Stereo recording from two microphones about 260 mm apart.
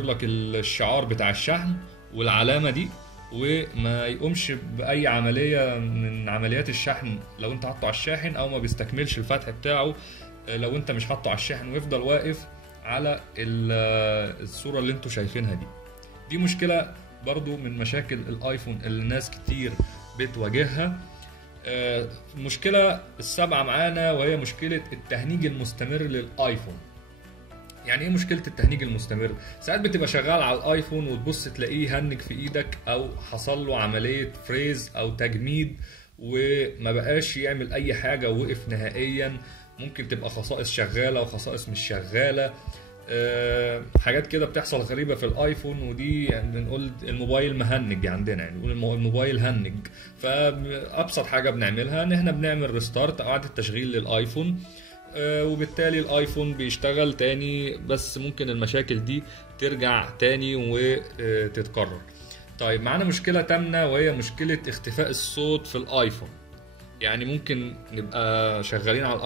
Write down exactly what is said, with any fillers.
لك الشعار بتاع الشحن والعلامة دي، وما يقومش بأي عملية من عمليات الشحن لو انت حاطه على الشاحن، او ما بيستكملش الفتح بتاعه لو انت مش حاطه على الشاحن، ويفضل واقف على الصورة اللي انتوا شايفينها دي. دي مشكلة برضو من مشاكل الايفون اللي ناس كتير بتواجهها. المشكلة السابعة معانا وهي مشكلة التهنيج المستمر للايفون. يعني ايه مشكلة التهنيج المستمر؟ ساعات بتبقى شغال على الايفون وتبص تلاقيه هنج في ايدك، او حصل له عملية فريز او تجميد وما بقاش يعمل اي حاجة ووقف نهائيا. ممكن تبقى خصائص شغالة وخصائص مش شغالة، أه حاجات كده بتحصل غريبة في الايفون، ودي يعني بنقول الموبايل مهنج عندنا، يعني نقول الموبايل هنج. فابسط حاجة بنعملها ان احنا بنعمل ريستارت او اعادة تشغيل للايفون، أه وبالتالي الايفون بيشتغل تاني، بس ممكن المشاكل دي ترجع تاني وتتكرر. طيب معانا مشكلة تامنة وهي مشكلة اختفاء الصوت في الايفون. يعني ممكن نبقى شغالين على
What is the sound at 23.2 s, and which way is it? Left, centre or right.
Speech, left.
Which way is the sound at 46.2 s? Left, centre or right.
Left.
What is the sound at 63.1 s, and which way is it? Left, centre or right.
Speech, left.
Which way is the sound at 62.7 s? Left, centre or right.
Left.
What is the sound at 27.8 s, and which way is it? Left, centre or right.
Speech, left.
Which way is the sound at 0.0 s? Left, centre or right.
Left.